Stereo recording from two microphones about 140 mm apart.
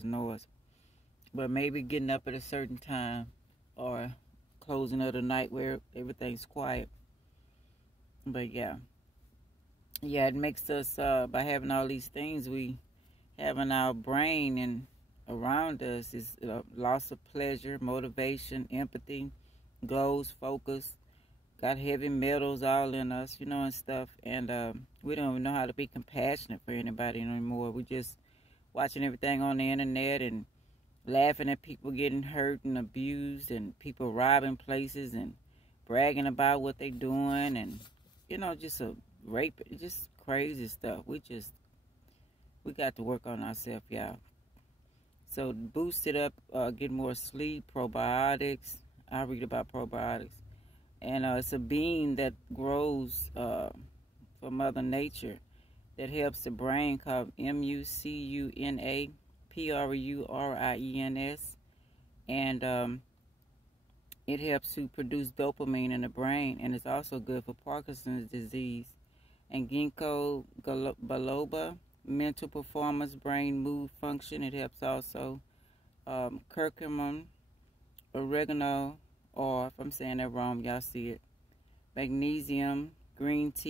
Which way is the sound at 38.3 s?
50° left (ahead or behind).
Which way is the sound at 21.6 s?
45° left (ahead or behind).